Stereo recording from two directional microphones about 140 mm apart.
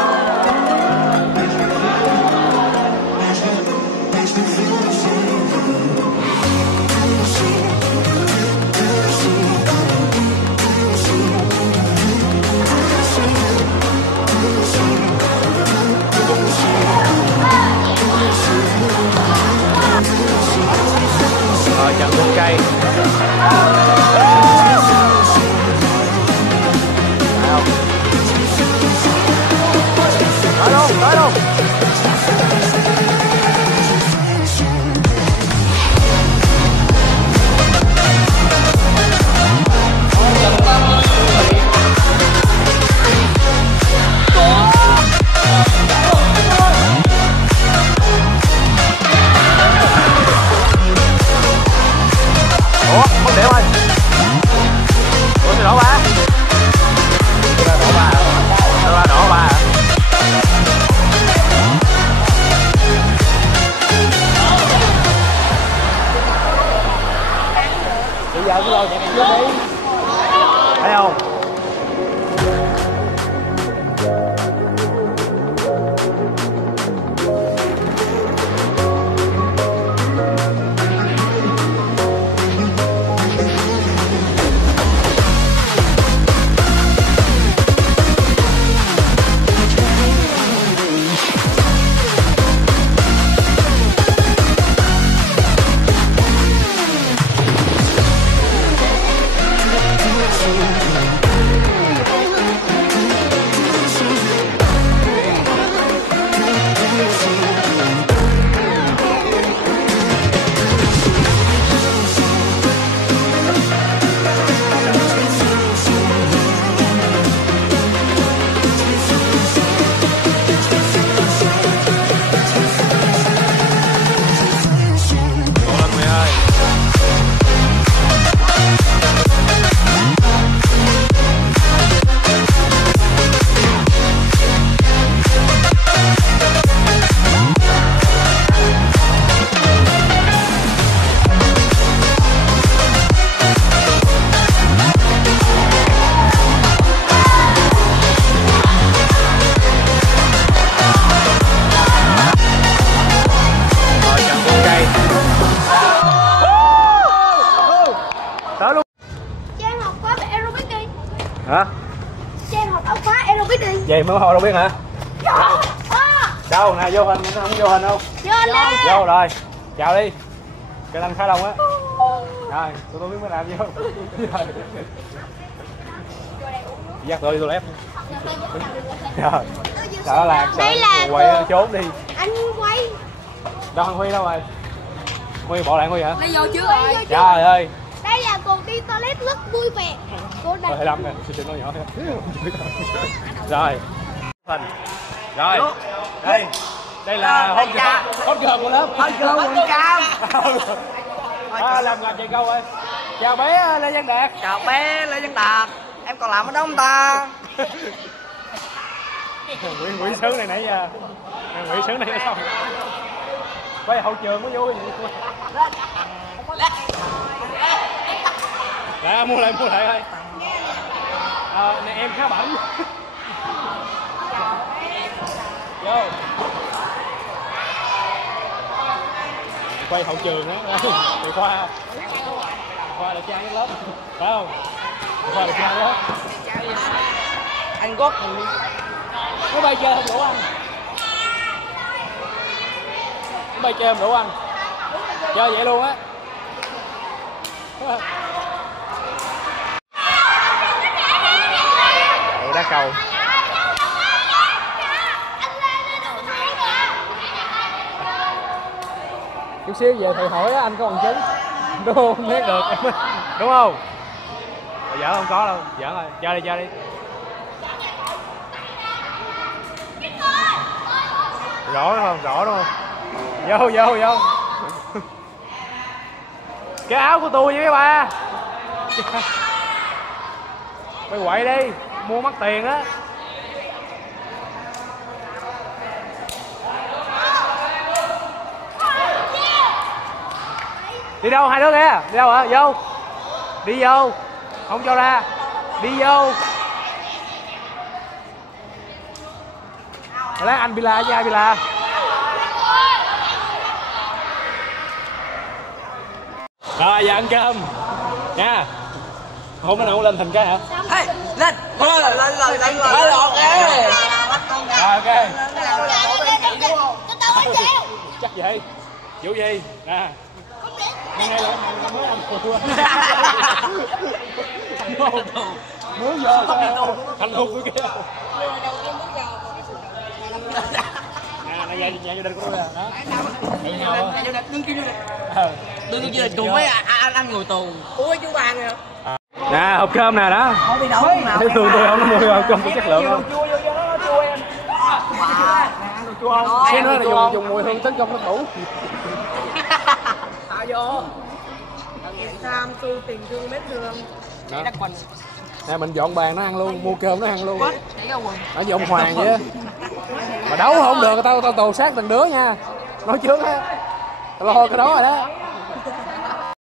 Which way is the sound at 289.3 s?
40° right (ahead or behind).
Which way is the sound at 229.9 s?
30° left (ahead or behind).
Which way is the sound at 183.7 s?
Centre (ahead or behind).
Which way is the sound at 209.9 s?
15° left (ahead or behind).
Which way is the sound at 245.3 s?
30° left (ahead or behind).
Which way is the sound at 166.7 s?
15° right (ahead or behind).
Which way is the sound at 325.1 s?
5° left (ahead or behind).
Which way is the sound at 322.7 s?
10° right (ahead or behind).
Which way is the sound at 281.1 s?
5° right (ahead or behind).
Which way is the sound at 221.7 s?
85° left.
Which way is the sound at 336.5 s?
75° right (ahead or behind).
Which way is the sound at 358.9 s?
25° right (ahead or behind).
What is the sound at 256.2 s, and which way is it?
Children playing, 10° left (ahead or behind).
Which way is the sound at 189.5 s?
25° left (ahead or behind).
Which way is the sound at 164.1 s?
15° right (ahead or behind).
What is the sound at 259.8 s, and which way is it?
Speech, 25° right (ahead or behind).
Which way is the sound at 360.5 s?
20° right (ahead or behind).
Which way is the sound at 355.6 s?
20° right (ahead or behind).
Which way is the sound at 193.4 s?
Centre (ahead or behind).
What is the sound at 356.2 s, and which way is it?
Speech, 35° right (ahead or behind).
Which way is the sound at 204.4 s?
10° right (ahead or behind).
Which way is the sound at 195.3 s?
15° left (ahead or behind).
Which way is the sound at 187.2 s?
Centre (ahead or behind).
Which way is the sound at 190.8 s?
5° left (ahead or behind).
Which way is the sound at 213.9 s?
20° left (ahead or behind).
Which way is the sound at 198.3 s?
30° left (ahead or behind).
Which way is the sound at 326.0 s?
35° right (ahead or behind).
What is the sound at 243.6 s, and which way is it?
Speech, 40° left (ahead or behind).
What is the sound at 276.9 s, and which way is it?
A man's voice, 5° right (ahead or behind).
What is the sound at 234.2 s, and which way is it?
Speech, 40° left (ahead or behind).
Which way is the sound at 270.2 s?
10° right (ahead or behind).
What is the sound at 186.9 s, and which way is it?
Speech, 20° left (ahead or behind).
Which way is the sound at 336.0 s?
50° right (ahead or behind).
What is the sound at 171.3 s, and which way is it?
Speech, 20° left (ahead or behind).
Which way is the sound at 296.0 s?
20° left (ahead or behind).